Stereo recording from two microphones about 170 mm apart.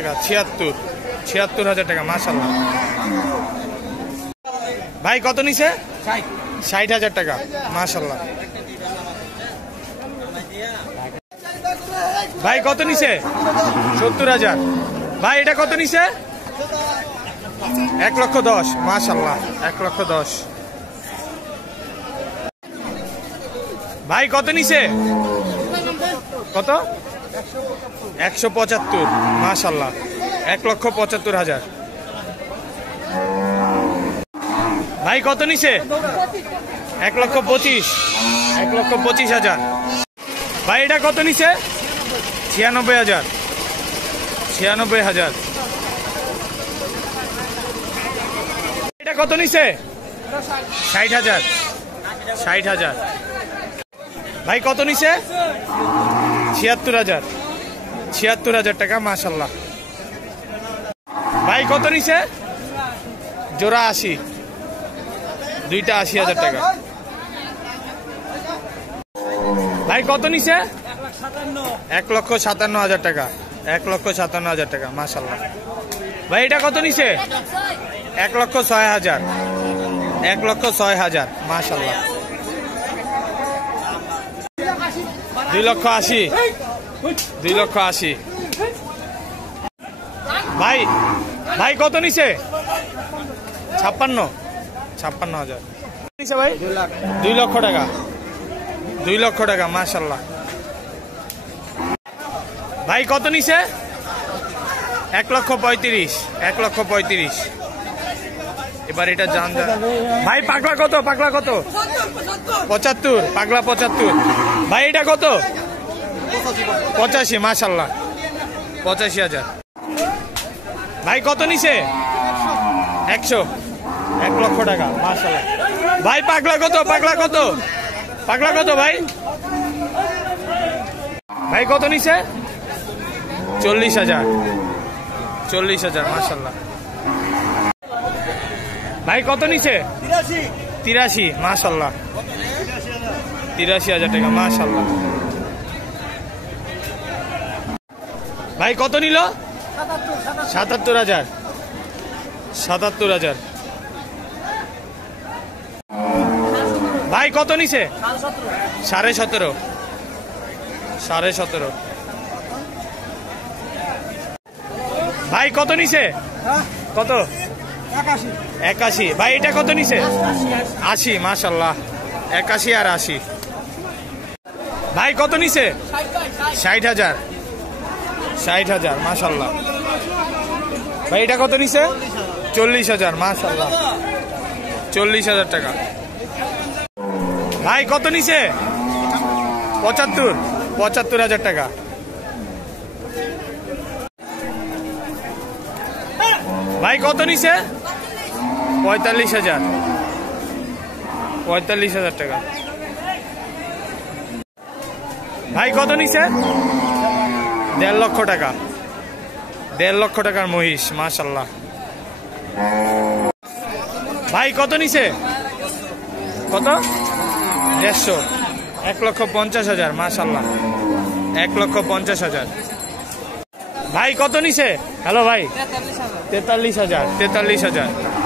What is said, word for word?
ছিয়াত্তর ছিয়াত্তর হাজার টাকা মাশাআল্লাহ। ভাই কত নিছে? ষাট হাজার টাকা মাশাআল্লাহ। ভাই কত নিছে? সত্তর হাজার। ভাই এটা কত নিছে? এক লক্ষ দশ মাশাআল্লাহ, এক লক্ষ দশ। ভাই কত নিছে? কত? একশো পঁচাত্তর মাশাআল্লাহ, এক লক্ষ পঁচাত্তর হাজার। ভাই কত নিছে? এক লক্ষ পঁচিশ, এক লক্ষ পঁচিশ হাজার। ভাই এটা কত নিছে? ছিয়ানব্বই হাজার, ছিয়ানব্বই হাজার। এটা কত নিছে? ষাট হাজার, ষাট হাজার। ভাই কত নিছে? ছিয়াত্তর হাজার, ছিয়াত্তর হাজার টাকা মাশাআল্লাহ। ভাই কত নিছে? জোড়া আশি, দুইটা আশি হাজার টাকা। ভাই কত নিছে? এক লক্ষ সাতান্ন হাজার টাকা, এক লক্ষ সাতান্ন হাজার টাকা মাশাআল্লাহ। ভাই এটা কত নিছে? এক লক্ষ ছয় হাজার, এক লক্ষ ছয় হাজার মাশাআল্লাহ। দুই লক্ষ আশি, দুই লক্ষ আশি। ভাই ভাই কত নিছে? ছাপ্পান্ন, ছাপ্পান্ন হাজার নিছে ভাই। দুই লক্ষ টাকা, দুই লক্ষ টাকা মাশাআল্লাহ। ভাই কত নিছে? এক লক্ষ পঁয়ত্রিশ, এক লক্ষ পঁয়ত্রিশ। এবার এটা জান যা। ভাই পাগলা কত? পাগলা কত? পঁচাত্তর, পাগলা পঁচাত্তর। ভাই এটা কত? পঁচাশি মাশাআল্লাহ, পঁচাশি হাজার। ভাই কত নিছে? একশো, এক লক্ষ টাকা মাশাআল্লাহ। ভাই পাগলা কত? পাগলা কত? পাগলা কত ভাই? ভাই কত নিছে? চল্লিশ হাজার, চল্লিশ হাজার মাশাআল্লাহ। ভাই কত নিছে? তিরাশি মাশাআল্লাহ, তিরাশি হাজার টাকা মাশাআল্লাহ। ভাই কত নিল? সাতাত্তর হাজার, সাতাত্তর হাজার। ভাই কত নিছে? সাড়ে সতেরো, সাড়ে সতেরো। ভাই কত নিছে? কত? একাশি। ভাই এটা কত নিছে? আশি মাশাআল্লাহ, একাশি আর আশি। ভাই কত নিছে? ষাট হাজার, ষাট হাজার মাশাআল্লাহ। ভাই এটা কত নিছে? চল্লিশ হাজার মাশাআল্লাহ, চল্লিশ হাজার টাকা। ভাই কত নিছে? পঁচাত্তর, পঁচাত্তর হাজার টাকা। ভাই কত নিছে? পঁয়তাল্লিশ হাজার, পঁয়তাল্লিশ হাজার টাকা। ভাই কত নিছে? দেড় লক্ষ টাকা, দেড় লক্ষ টাকার মহিষ মাশাআল্লাহ। ভাই কত নিছে? কত? দেড়শো, এক লক্ষ পঞ্চাশ হাজার মাশাআল্লাহ, এক লক্ষ পঞ্চাশ হাজার। ভাই কত নিছে? হ্যালো ভাই, তেতাল্লিশ হাজার, তেতাল্লিশ হাজার।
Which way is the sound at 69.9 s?
10° right (ahead or behind).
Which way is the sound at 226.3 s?
10° left (ahead or behind).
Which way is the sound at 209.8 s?
5° right (ahead or behind).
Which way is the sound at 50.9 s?
Centre (ahead or behind).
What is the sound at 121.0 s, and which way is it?
A man's voice, centre (ahead or behind).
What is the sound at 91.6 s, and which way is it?
Speech, 5° right (ahead or behind).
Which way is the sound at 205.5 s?
5° right (ahead or behind).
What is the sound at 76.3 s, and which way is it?
A man's voice, 5° right (ahead or behind).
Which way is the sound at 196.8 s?
5° right (ahead or behind).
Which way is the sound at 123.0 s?
Centre (ahead or behind).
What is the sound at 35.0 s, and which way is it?
Speech, centre (ahead or behind).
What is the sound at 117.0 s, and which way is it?
A man's voice, 5° right (ahead or behind).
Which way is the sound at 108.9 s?
5° right (ahead or behind).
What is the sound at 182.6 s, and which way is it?
Speech, 5° right (ahead or behind).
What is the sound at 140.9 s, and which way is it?
A man's voice, 10° right (ahead or behind).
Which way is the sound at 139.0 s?
5° right (ahead or behind).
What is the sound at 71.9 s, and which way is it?
Speech, 5° right (ahead or behind).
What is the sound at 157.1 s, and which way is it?
Speech, centre (ahead or behind).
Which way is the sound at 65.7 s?
Centre (ahead or behind).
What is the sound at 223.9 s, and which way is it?
A man's voice, 5° right (ahead or behind).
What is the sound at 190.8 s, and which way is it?
Speech, centre (ahead or behind).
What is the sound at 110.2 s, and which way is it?
Speech, 15° right (ahead or behind).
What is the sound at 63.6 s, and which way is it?
Speech, centre (ahead or behind).